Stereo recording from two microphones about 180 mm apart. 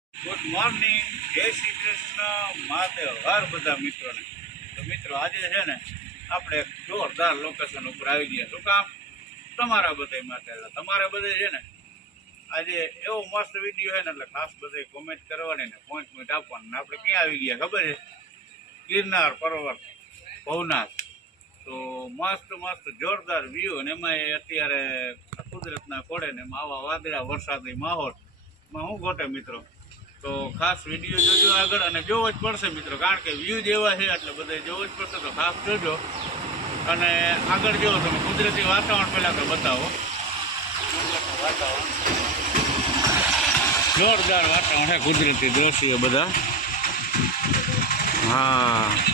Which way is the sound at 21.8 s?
5° left (ahead or behind).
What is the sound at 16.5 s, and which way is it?
Speech, 10° left (ahead or behind).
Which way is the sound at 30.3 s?
Centre (ahead or behind).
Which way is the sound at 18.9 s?
15° left (ahead or behind).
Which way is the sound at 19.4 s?
5° left (ahead or behind).